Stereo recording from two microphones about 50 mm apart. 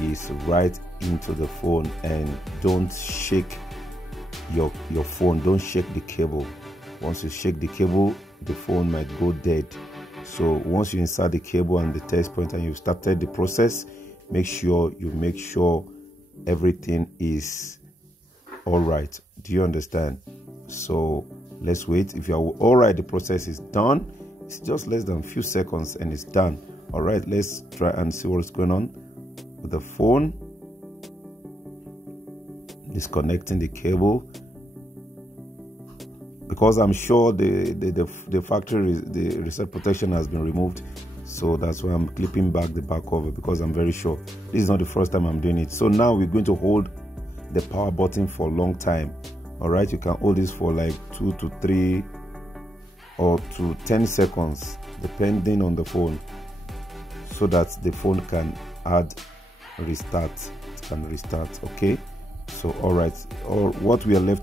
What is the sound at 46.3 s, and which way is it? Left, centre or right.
Speech, left.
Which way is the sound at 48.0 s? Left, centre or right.
Left.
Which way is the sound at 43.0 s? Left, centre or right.
Left.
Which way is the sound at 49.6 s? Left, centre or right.
Left.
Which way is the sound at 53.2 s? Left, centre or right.
Left.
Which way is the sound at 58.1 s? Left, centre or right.
Centre.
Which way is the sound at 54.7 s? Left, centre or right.
Centre.